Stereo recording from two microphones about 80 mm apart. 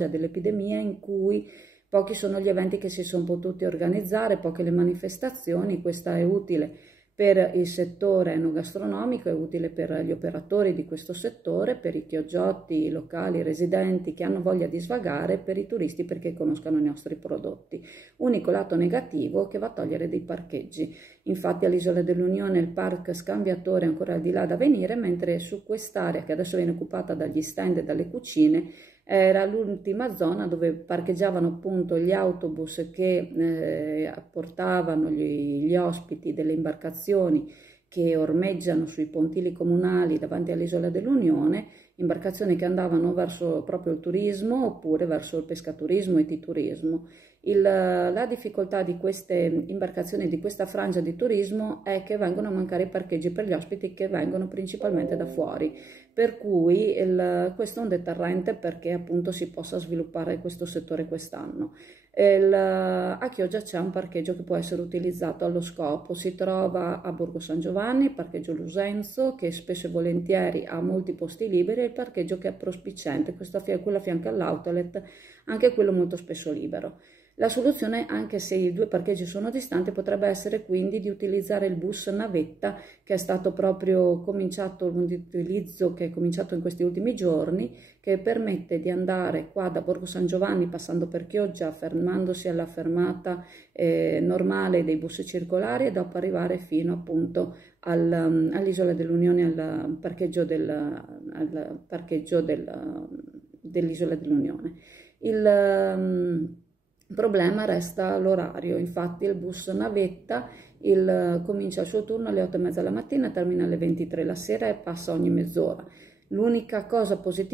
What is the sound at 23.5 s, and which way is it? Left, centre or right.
Speech, right.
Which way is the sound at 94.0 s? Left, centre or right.
Right.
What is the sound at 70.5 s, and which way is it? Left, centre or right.
Speech, right.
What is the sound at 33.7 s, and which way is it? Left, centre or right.
Speech, right.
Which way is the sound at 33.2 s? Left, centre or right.
Right.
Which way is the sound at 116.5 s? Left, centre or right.
Right.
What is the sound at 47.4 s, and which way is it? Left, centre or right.
Speech, right.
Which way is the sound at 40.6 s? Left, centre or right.
Right.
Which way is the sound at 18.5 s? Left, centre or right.
Right.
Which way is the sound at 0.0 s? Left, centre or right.
Right.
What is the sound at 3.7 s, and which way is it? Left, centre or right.
Speech, right.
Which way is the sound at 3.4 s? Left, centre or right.
Right.